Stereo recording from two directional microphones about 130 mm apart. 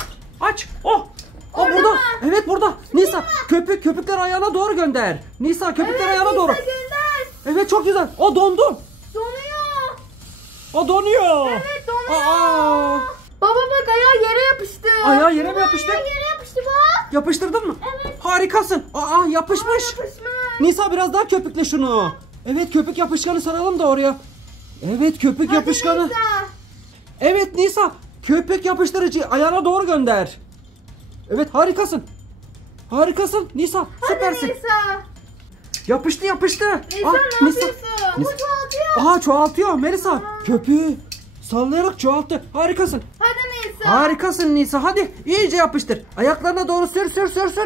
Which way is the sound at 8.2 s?
55° right (ahead or behind).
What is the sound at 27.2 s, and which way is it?
Speech, 50° right (ahead or behind).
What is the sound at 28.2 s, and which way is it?
Speech, 30° right (ahead or behind).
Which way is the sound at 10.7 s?
60° right (ahead or behind).